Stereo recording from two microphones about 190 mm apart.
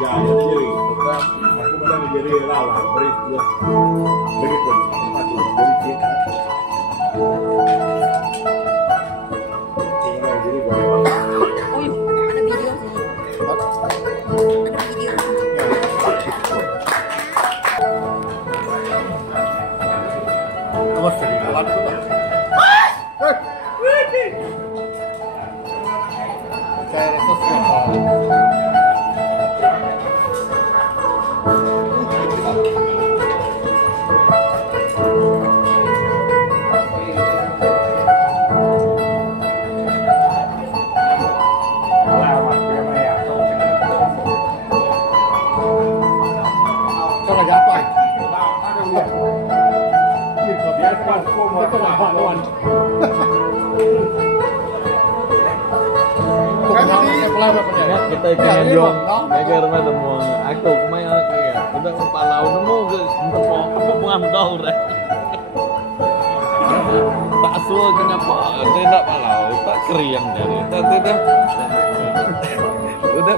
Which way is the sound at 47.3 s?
25° left (ahead or behind).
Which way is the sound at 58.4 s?
20° left (ahead or behind).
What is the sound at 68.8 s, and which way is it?
Speech, 10° left (ahead or behind).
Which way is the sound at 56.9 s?
20° left (ahead or behind).